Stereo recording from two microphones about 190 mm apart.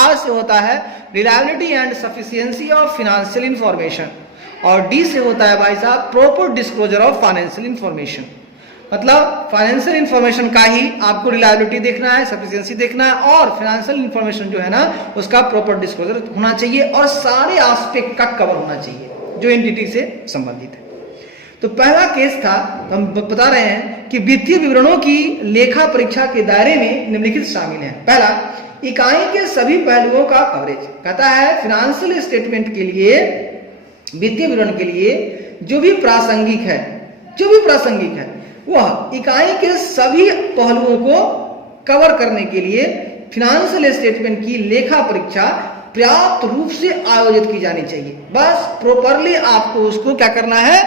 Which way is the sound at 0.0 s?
55° right (ahead or behind).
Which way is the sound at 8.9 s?
60° right (ahead or behind).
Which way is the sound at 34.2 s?
50° right (ahead or behind).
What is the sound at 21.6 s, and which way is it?
A woman's voice, 60° right (ahead or behind).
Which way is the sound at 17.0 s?
60° right (ahead or behind).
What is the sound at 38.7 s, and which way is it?
A woman's voice, 55° right (ahead or behind).